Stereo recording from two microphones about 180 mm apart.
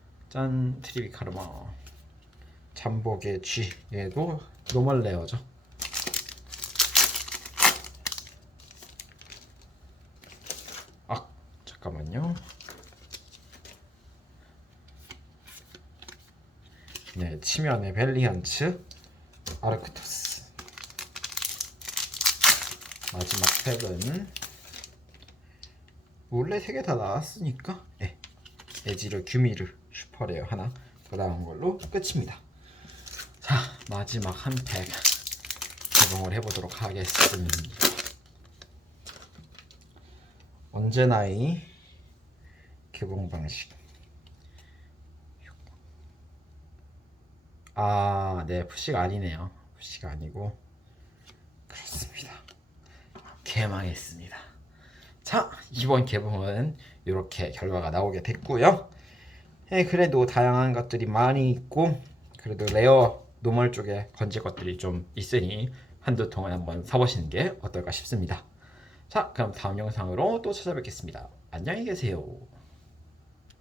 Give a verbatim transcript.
짠, 트리비카르마. 잠복의 G. 얘도 노멀 레어죠. 아, 잠깐만요. 네, 치면의 벨리언츠, 아르크토스. 마지막 팩은 원래 세 개 다 나왔으니까 네. 에지르, 규미르, 슈퍼레어 하나 더 나온 걸로 끝입니다. 자, 마지막 한 팩 개봉을 해보도록 하겠습니다. 언제나의 개봉 방식. 아, 네, 푸시가 아니네요. 푸시가 아니고 그렇습니다. 개망했습니다. 자, 이번 개봉은 이렇게 결과가 나오게 됐고요. 네, 그래도 다양한 것들이 많이 있고 그래도 레어 노멀 쪽에 건질 것들이 좀 있으니 한두 통은 한번 사보시는 게 어떨까 싶습니다. 자, 그럼 다음 영상으로 또 찾아뵙겠습니다. 안녕히 계세요.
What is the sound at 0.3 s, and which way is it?
Speech, 5° right (ahead or behind).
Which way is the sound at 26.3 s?
5° right (ahead or behind).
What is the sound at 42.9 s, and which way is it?
Speech, 10° right (ahead or behind).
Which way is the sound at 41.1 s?
10° right (ahead or behind).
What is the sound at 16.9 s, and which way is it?
Speech, 5° right (ahead or behind).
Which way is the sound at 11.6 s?
Centre (ahead or behind).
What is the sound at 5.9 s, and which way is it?
Crumpling, 5° left (ahead or behind).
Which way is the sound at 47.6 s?
5° right (ahead or behind).